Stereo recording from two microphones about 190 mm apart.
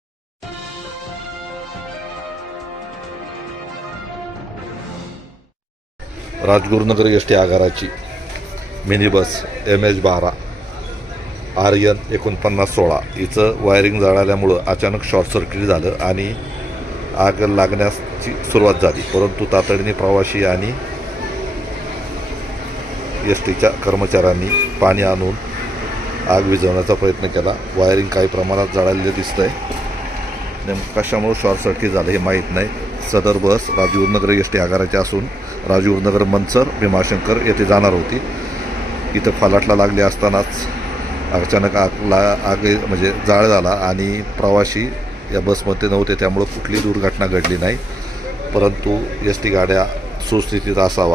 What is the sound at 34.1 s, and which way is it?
A man's voice, 15° right (ahead or behind).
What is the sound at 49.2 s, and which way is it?
A man's voice, 15° right (ahead or behind).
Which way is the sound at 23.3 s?
10° right (ahead or behind).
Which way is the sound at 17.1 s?
10° right (ahead or behind).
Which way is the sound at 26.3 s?
15° right (ahead or behind).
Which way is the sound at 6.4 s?
10° right (ahead or behind).